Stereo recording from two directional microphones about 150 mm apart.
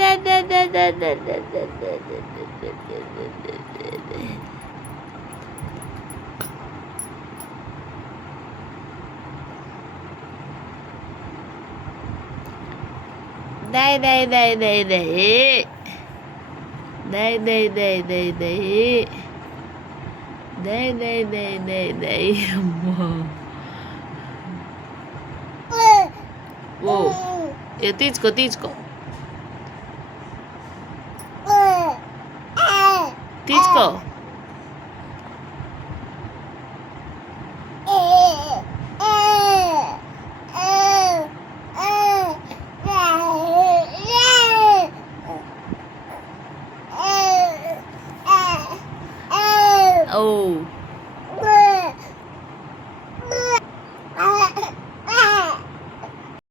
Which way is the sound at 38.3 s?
30° right (ahead or behind).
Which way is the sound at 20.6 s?
45° right (ahead or behind).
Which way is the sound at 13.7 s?
35° right (ahead or behind).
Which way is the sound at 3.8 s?
35° right (ahead or behind).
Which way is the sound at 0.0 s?
35° right (ahead or behind).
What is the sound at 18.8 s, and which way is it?
Speech, 45° right (ahead or behind).